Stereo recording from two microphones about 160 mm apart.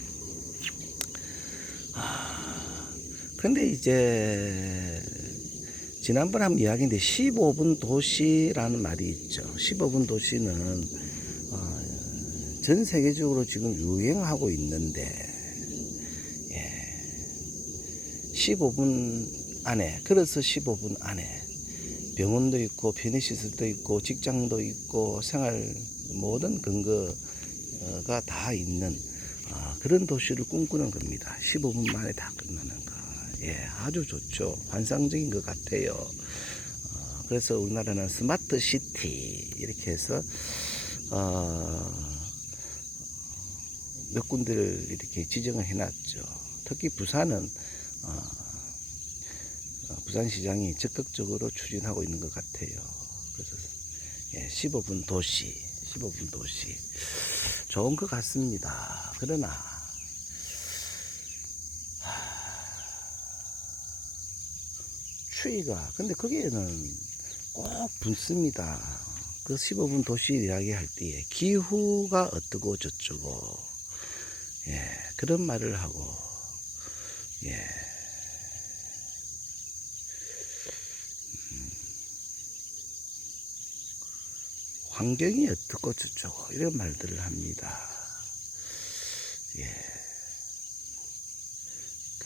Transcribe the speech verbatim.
아, 근데 이제 지난번에 한번 이야기했는데 십오 분 도시라는 말이 있죠. 십오 분 도시는 어, 전 세계적으로 지금 유행하고 있는데, 예, 십오 분 안에, 그래서 십오 분 안에 병원도 있고 편의시설도 있고 직장도 있고 생활 모든 근거가 다 있는 어, 그런 도시를 꿈꾸는 겁니다. 십오 분 만에 다 끝나는 거. 예, 아주 좋죠. 환상적인 것 같아요. 어, 그래서 우리나라는 스마트 시티 이렇게 해서 어, 몇 군데를 이렇게 지정을 해놨죠. 특히 부산은 어, 부산시장이 적극적으로 추진하고 있는 것 같아요. 그래서 예, 십오 분 도시, 십오 분 도시 좋은 것 같습니다. 그러나 추위가, 근데 거기에는 꼭 붙습니다. 그 십오 분 도시 이야기할 때에 기후가 어떠고 저쩌고, 예, 그런 말을 하고, 예, 음, 환경이 어떻고 저쩌고 이런 말들을 합니다. 예.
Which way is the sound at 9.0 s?
25° left (ahead or behind).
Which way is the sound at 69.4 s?
20° left (ahead or behind).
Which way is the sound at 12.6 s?
15° left (ahead or behind).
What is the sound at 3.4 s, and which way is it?
Cricket, centre (ahead or behind).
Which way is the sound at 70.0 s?
15° left (ahead or behind).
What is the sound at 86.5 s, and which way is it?
Insect, 10° left (ahead or behind).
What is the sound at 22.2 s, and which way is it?
Cricket, centre (ahead or behind).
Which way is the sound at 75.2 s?
5° left (ahead or behind).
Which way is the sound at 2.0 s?
5° left (ahead or behind).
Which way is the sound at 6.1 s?
Centre (ahead or behind).